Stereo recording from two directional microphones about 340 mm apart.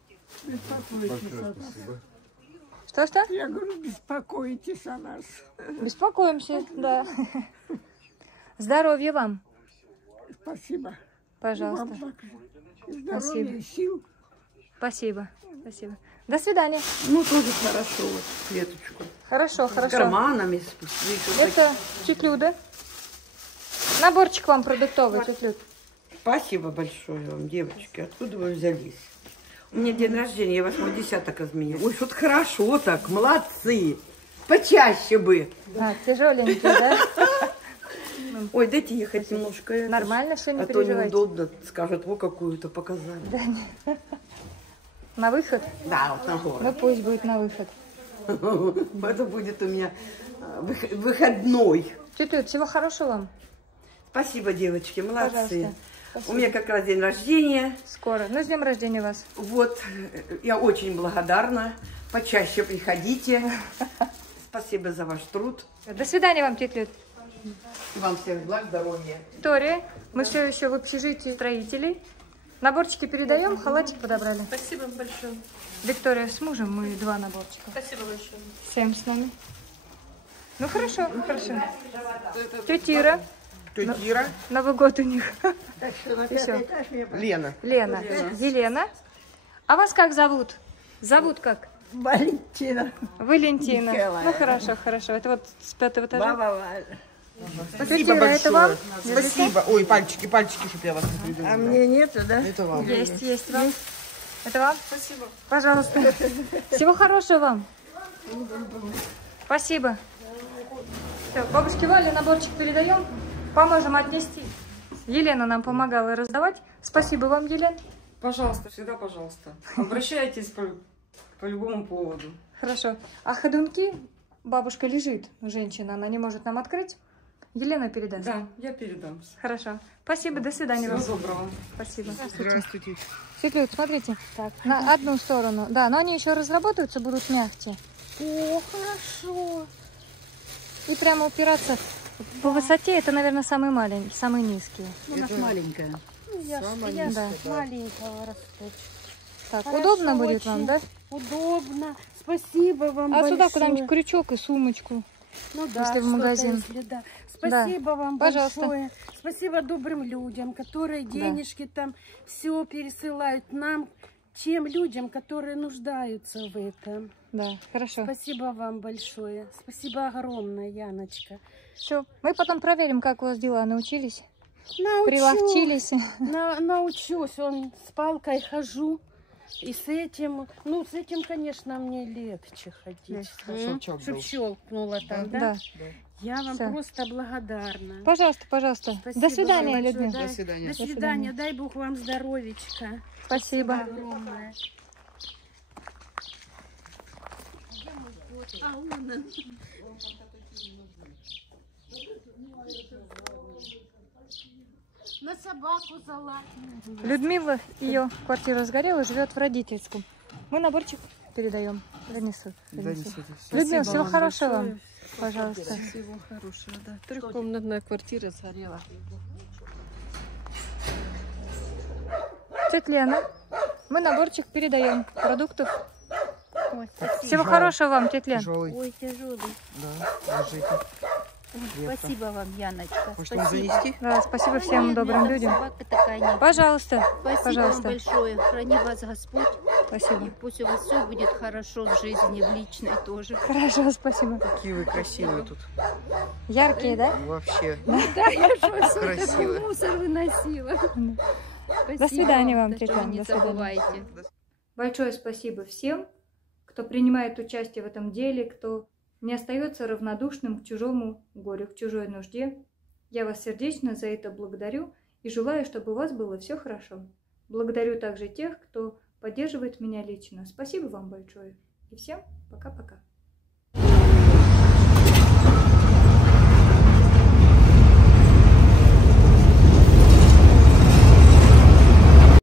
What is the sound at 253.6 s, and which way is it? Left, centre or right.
A woman's voice, centre.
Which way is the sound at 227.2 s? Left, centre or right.
Centre.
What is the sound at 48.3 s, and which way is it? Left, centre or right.
Speech, centre.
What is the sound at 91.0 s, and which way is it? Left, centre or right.
Speech, left.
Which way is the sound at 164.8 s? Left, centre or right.
Centre.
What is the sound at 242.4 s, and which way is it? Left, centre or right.
Speech, right.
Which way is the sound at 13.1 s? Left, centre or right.
Centre.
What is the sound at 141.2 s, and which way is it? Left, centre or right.
Speech, centre.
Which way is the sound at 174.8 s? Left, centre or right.
Centre.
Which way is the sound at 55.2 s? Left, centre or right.
Centre.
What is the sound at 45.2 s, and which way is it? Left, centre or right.
Speech, centre.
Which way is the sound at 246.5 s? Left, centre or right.
Centre.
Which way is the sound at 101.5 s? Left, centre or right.
Left.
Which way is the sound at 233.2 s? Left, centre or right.
Right.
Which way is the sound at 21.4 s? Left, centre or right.
Centre.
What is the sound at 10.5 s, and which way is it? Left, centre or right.
Speech, centre.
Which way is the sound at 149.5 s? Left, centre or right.
Centre.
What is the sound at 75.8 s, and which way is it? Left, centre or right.
Speech, centre.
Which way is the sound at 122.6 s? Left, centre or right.
Centre.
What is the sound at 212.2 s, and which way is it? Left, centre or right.
Speech, centre.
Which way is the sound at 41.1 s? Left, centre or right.
Centre.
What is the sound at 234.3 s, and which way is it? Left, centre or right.
Speech, centre.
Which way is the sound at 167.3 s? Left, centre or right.
Centre.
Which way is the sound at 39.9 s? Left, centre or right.
Centre.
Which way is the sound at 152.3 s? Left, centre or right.
Centre.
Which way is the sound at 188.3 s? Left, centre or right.
Centre.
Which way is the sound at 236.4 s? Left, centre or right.
Centre.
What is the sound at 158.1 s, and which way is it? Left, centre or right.
Speech, centre.